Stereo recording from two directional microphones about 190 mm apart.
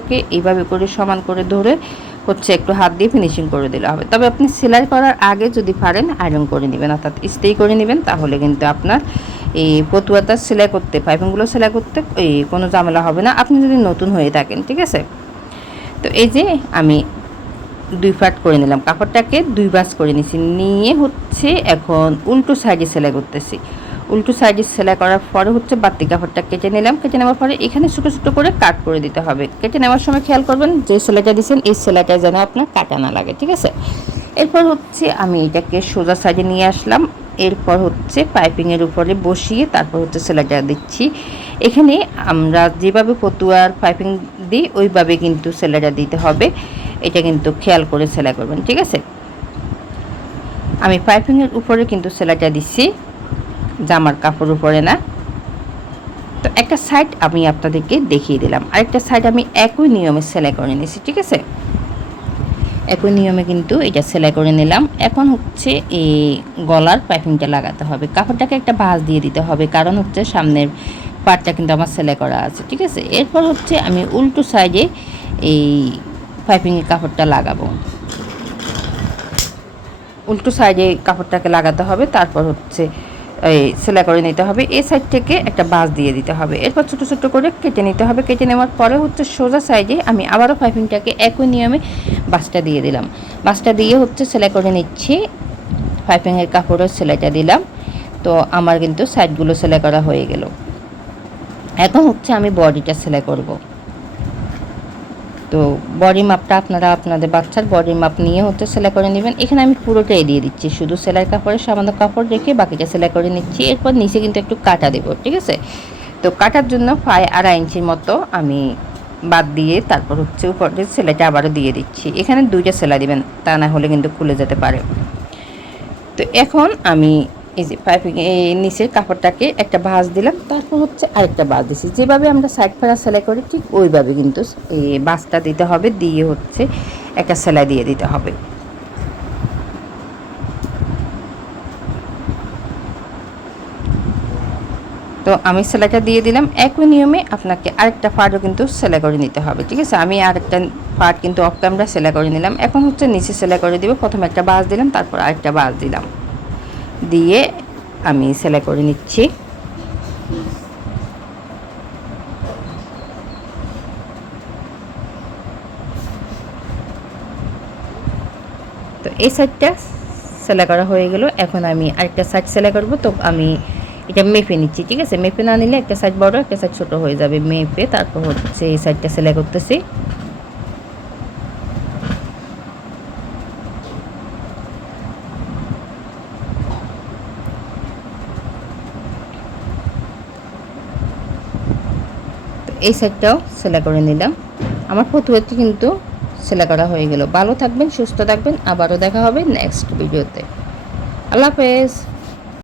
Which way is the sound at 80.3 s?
5° right (ahead or behind).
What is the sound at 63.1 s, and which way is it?
Speech, 5° right (ahead or behind).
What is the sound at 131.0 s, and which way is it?
A woman's voice, 25° right (ahead or behind).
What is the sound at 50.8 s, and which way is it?
Speech, 5° right (ahead or behind).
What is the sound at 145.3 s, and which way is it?
A woman's voice, centre (ahead or behind).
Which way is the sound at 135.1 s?
5° left (ahead or behind).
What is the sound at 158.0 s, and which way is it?
Speech, 10° right (ahead or behind).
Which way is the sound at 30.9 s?
25° right (ahead or behind).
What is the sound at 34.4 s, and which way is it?
A woman's voice, 10° right (ahead or behind).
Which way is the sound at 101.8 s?
5° right (ahead or behind).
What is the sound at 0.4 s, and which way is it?
A woman's voice, centre (ahead or behind).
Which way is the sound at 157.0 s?
Centre (ahead or behind).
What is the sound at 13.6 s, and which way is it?
Speech, 10° left (ahead or behind).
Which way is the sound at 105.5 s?
10° right (ahead or behind).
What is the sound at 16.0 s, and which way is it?
A woman's voice, centre (ahead or behind).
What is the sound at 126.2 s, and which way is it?
Speech, 5° right (ahead or behind).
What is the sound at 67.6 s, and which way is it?
A woman's voice, 10° right (ahead or behind).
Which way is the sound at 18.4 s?
5° left (ahead or behind).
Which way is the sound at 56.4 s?
Centre (ahead or behind).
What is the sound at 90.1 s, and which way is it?
A woman's voice, centre (ahead or behind).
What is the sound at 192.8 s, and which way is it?
A woman's voice, 15° right (ahead or behind).